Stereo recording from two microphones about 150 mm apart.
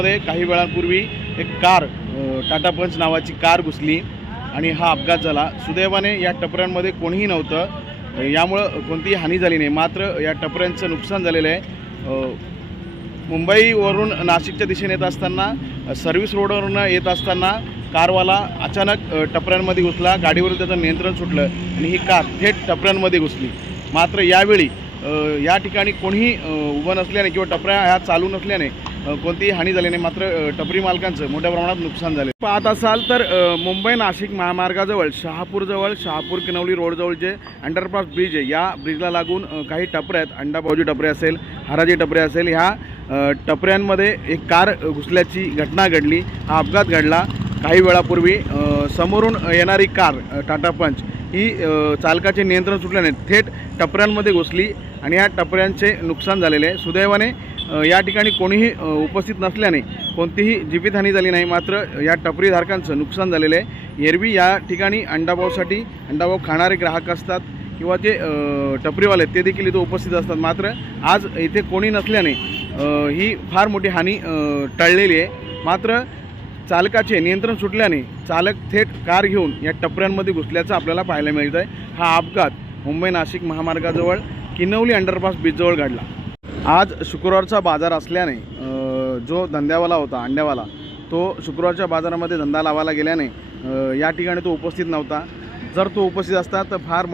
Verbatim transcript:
काही वेळापूर्वी एक कार टाटा पंच नावाची कार घुसली आणि हा अपघात झाला। सुदैवाने या टपऱ्यांमध्ये कोणीही नव्हतं, यामुळे कोणतीही हानी झाली नाही। मात्र या टपऱ्यांचं नुकसान झालेलं आहे। मुंबईवरून नाशिकच्या दिशेने येत असताना सर्व्हिस रोडवरून येत असताना कारवाला अचानक टपऱ्यांमध्ये घुसला, गाडीवरून त्याचं नियंत्रण सुटलं आणि ही कार थेट टपऱ्यांमध्ये घुसली। मात्र यावेळी या ठिकाणी कोणीही उभं नसल्याने किंवा टपऱ्या ह्या चालू नसल्याने कोणतीही हानी झाली नाही। मात्र टपरी मालकांचं मोठ्या प्रमाणात नुकसान झाले। पाहत असाल तर मुंबई नाशिक महामार्गाजवळ शहापूरजवळ शहापूर किनवली रोडजवळ जे अंडरपास ब्रिज आहे, या ब्रिजला लागून काही टपऱ्या आहेत। अंडाभाऊजी टपरे असेल, हराजी टपरे असेल, ह्या टपऱ्यांमध्ये एक कार घुसल्याची घटना घडली। हा अपघात घडला काही वेळापूर्वी। समोरून येणारी कार टाटा पंच ही चालकाचे नियंत्रण सुटल्याने थेट टपऱ्यांमध्ये घुसली आणि या टपऱ्यांचे नुकसान झालेले आहे। सुदैवाने या ठिकाणी कोणीही उपस्थित नसल्याने कोणतीही जीवितहानी झाली नाही। मात्र या टपरीधारकांचं नुकसान झालेलं आहे। एरवी या ठिकाणी अंडाभाऊसाठी अंडाभाऊ खाणारे ग्राहक असतात किंवा जे टपरीवाले ते देखील इथे उपस्थित असतात। मात्र आज इथे कोणी नसल्याने ही फार मोठी हानी टळलेली आहे। मात्र चालकाचे नियंत्रण सुटल्याने चालक थेट कार घेऊन या टपऱ्यांमध्ये घुसल्याचं आपल्याला पाहायला मिळत आहे। हा अपघात मुंबई नाशिक महामार्गाजवळ किनवली अंडरपास ब्रिजजवळ घडला। आज शुक्रवारचा बाजार असल्याने जो धंद्यावाला होता अंड्यावाला, तो शुक्रवारच्या बाजारामध्ये धंदा लावायला गेल्याने या ठिकाणी तो उपस्थित नव्हता। जर तो उपस्थित असता तर फार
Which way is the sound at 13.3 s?
20° left (ahead or behind).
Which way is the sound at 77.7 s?
15° left (ahead or behind).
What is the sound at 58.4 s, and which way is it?
Speech, 10° left (ahead or behind).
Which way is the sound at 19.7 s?
20° left (ahead or behind).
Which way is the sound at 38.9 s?
15° left (ahead or behind).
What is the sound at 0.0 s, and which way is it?
Speech, 20° left (ahead or behind).